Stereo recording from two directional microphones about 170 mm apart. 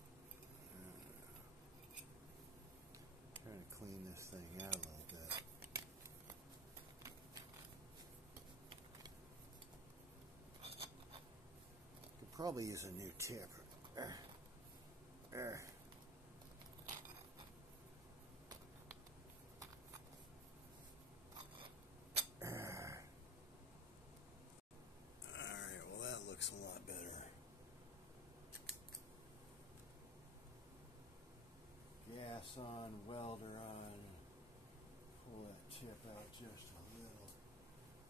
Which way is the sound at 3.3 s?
15° right (ahead or behind).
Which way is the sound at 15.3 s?
20° right (ahead or behind).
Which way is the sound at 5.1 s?
20° right (ahead or behind).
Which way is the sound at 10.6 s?
30° right (ahead or behind).